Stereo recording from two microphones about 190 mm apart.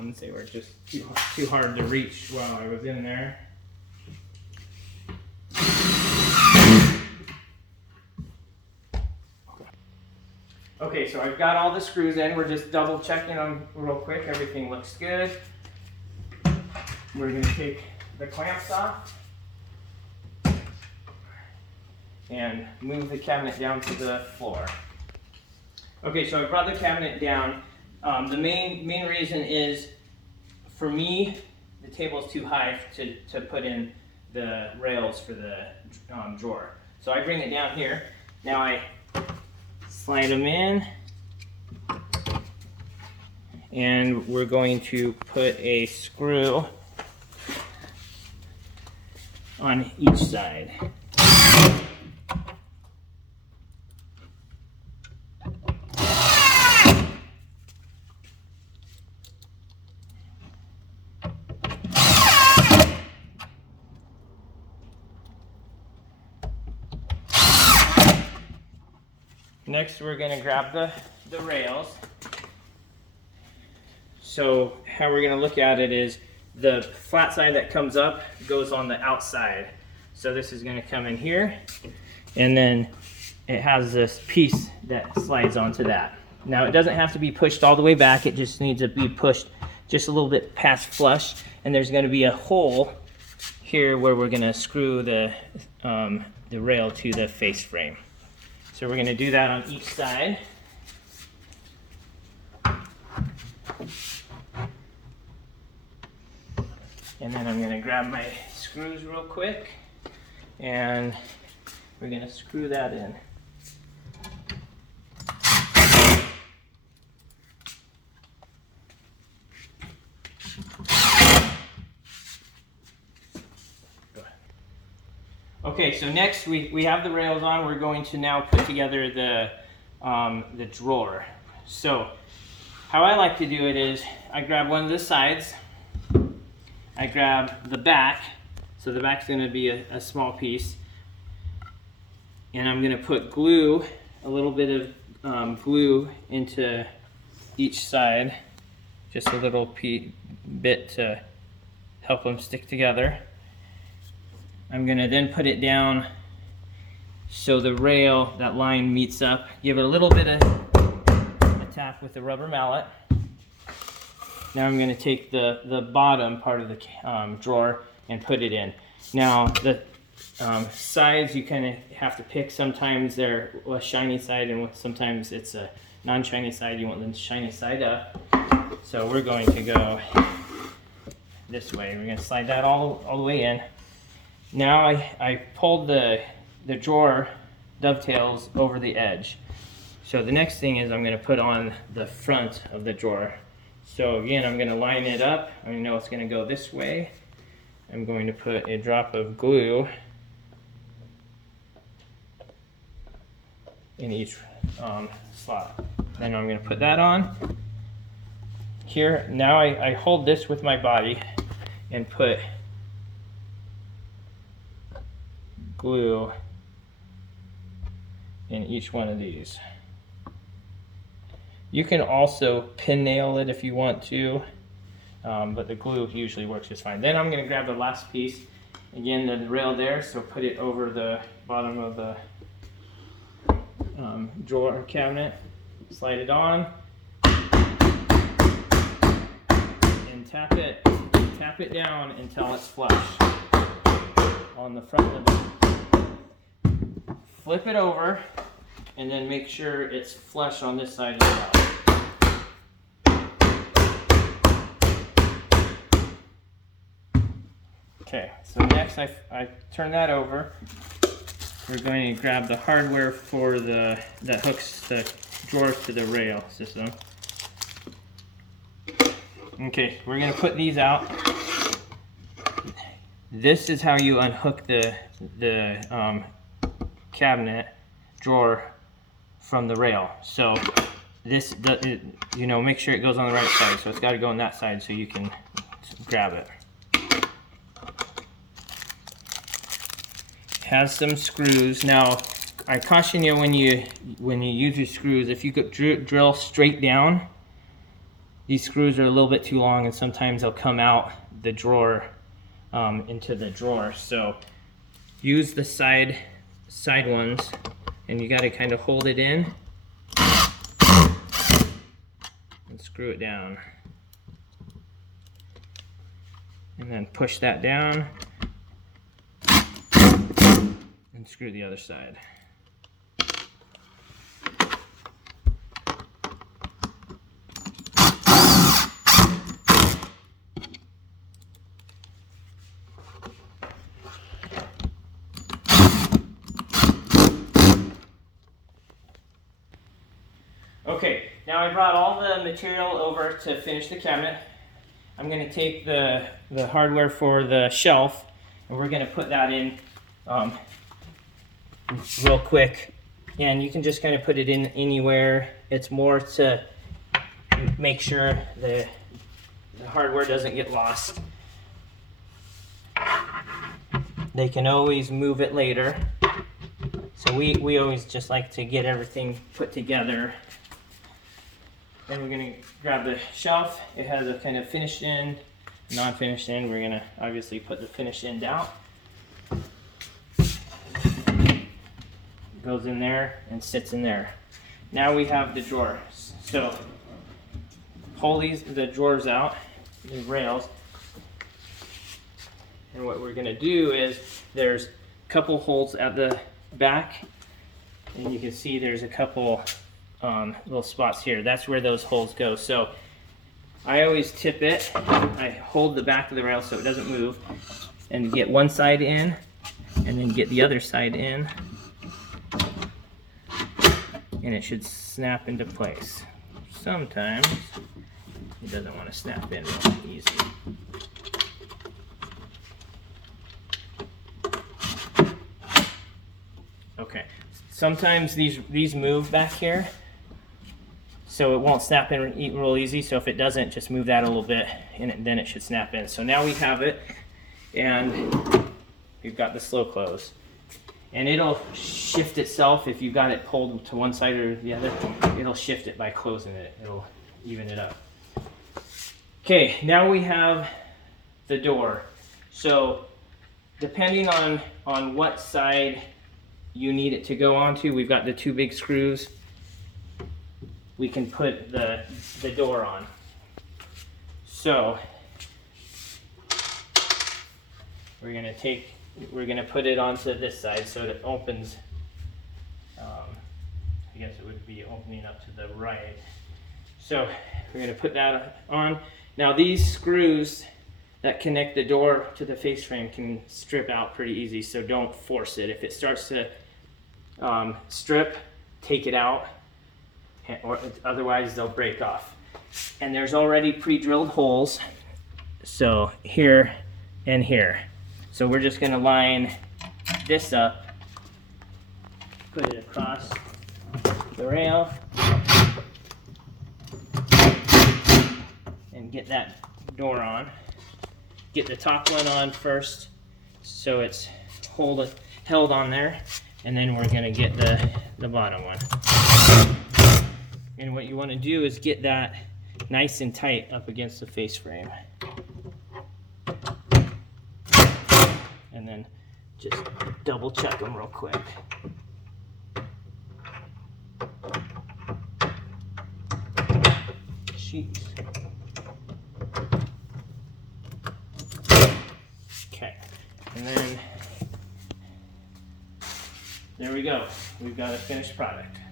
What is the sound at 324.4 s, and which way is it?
Typing, 10° right (ahead or behind).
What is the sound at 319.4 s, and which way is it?
Sewing machine, 10° right (ahead or behind).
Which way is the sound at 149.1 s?
45° right (ahead or behind).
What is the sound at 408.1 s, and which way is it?
Speech, 50° right (ahead or behind).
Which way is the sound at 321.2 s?
60° right (ahead or behind).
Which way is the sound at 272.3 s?
5° right (ahead or behind).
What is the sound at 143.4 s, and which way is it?
Speech, 35° right (ahead or behind).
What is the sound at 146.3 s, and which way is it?
Speech, 30° right (ahead or behind).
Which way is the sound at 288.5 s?
15° left (ahead or behind).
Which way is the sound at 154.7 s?
45° right (ahead or behind).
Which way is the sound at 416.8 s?
60° right (ahead or behind).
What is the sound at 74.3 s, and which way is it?
Speech, 30° right (ahead or behind).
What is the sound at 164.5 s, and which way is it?
Speech, 40° right (ahead or behind).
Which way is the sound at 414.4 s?
60° right (ahead or behind).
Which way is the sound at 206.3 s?
50° right (ahead or behind).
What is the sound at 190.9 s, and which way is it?
Speech, 55° right (ahead or behind).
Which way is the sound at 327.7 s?
15° right (ahead or behind).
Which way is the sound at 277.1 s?
60° right (ahead or behind).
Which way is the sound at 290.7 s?
50° right (ahead or behind).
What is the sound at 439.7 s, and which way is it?
Speech, 40° right (ahead or behind).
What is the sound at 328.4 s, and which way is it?
Drill, 15° right (ahead or behind).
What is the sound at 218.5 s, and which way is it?
Speech, 30° right (ahead or behind).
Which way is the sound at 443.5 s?
40° right (ahead or behind).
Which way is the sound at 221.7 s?
30° right (ahead or behind).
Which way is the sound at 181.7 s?
40° right (ahead or behind).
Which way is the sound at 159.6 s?
50° right (ahead or behind).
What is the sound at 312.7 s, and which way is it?
Speech, 60° right (ahead or behind).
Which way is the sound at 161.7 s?
55° right (ahead or behind).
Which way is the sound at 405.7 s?
55° right (ahead or behind).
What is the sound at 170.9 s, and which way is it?
Speech, 35° right (ahead or behind).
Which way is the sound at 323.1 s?
Centre (ahead or behind).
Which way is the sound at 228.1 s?
20° right (ahead or behind).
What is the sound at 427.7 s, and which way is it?
Speech, 55° right (ahead or behind).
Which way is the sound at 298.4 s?
55° right (ahead or behind).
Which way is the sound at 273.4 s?
60° right (ahead or behind).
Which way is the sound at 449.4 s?
40° right (ahead or behind).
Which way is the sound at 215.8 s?
35° right (ahead or behind).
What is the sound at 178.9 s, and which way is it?
Speech, 40° right (ahead or behind).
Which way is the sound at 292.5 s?
55° right (ahead or behind).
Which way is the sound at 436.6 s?
50° right (ahead or behind).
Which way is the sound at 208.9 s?
35° right (ahead or behind).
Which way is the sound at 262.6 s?
55° right (ahead or behind).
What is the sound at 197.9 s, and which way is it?
Speech, 45° right (ahead or behind).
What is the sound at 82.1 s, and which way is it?
Speech, 55° right (ahead or behind).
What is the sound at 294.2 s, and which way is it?
Speech, 55° right (ahead or behind).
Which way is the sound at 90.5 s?
40° right (ahead or behind).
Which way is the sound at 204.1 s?
40° right (ahead or behind).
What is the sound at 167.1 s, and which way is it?
Speech, 35° right (ahead or behind).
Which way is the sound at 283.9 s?
55° right (ahead or behind).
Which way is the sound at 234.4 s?
40° right (ahead or behind).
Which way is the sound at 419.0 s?
60° right (ahead or behind).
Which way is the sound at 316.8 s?
60° right (ahead or behind).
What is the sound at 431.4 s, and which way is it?
Speech, 40° right (ahead or behind).